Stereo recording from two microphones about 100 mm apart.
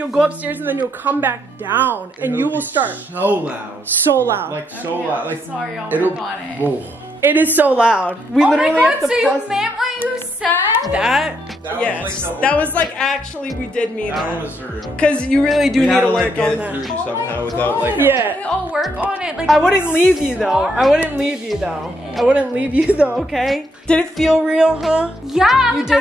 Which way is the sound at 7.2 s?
20° right (ahead or behind).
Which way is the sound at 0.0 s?
10° right (ahead or behind).